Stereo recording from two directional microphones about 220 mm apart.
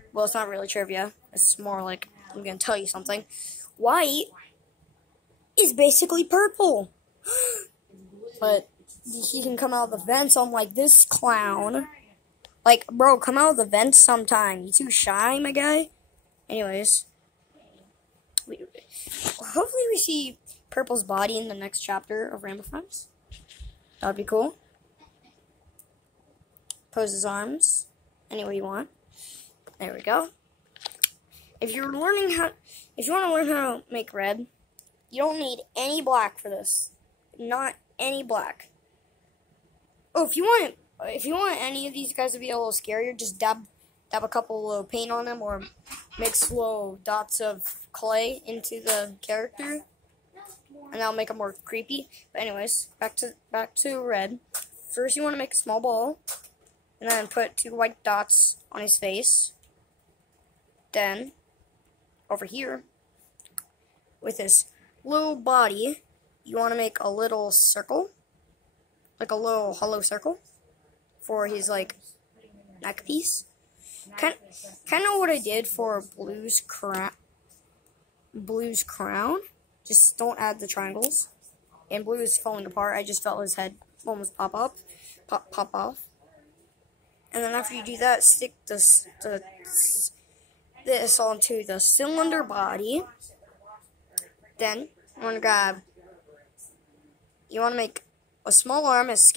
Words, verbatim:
well, it's not really trivia. It's more like I'm going to tell you something. White is basically purple. But he can come out of the vents unlike this clown. Like, bro, come out of the vents sometime. You too shy, my guy? Anyways. We, hopefully we see Purple's body in the next chapter of Rainbow Friends. That would be cool. Pose his arms any way you want. There we go. If you're learning how, if you want to learn how to make red, you don't need any black for this. Not any black. Oh, if you want, if you want any of these guys to be a little scarier, just dab, dab a couple of paint on them, or mix little dots of clay into the character, and that'll make them more creepy. But anyways, back to back to red. First, you want to make a small ball, and then put two white dots on his face. Then, over here, with his little body, you want to make a little circle, like a little hollow circle, for his like neck piece. Kind, kind of what I did for Blue's crown. Blue's crown. Just don't add the triangles. And Blue is falling apart. I just felt his head almost pop up, pop, pop off. And then after you do that, stick this, the, this onto the cylinder body. Then you want to grab. You want to make a small arm as skinny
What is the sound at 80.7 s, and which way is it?
A woman's voice, 10° left (ahead or behind).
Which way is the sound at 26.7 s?
Centre (ahead or behind).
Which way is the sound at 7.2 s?
15° left (ahead or behind).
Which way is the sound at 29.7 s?
15° left (ahead or behind).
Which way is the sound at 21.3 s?
10° right (ahead or behind).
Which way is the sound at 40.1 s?
5° left (ahead or behind).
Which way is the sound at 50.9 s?
Centre (ahead or behind).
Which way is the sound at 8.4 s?
15° left (ahead or behind).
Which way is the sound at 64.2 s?
15° left (ahead or behind).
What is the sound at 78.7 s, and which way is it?
Speech, 15° left (ahead or behind).